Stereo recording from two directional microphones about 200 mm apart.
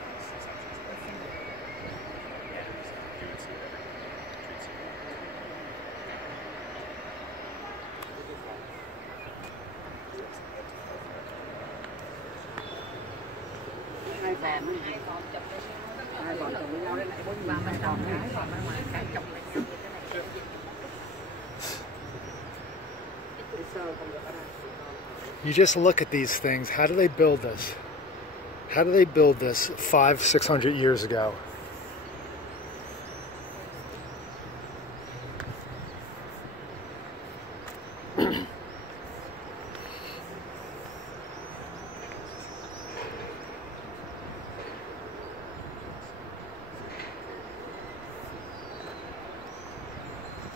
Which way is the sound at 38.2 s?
20° left (ahead or behind).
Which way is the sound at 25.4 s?
35° left (ahead or behind).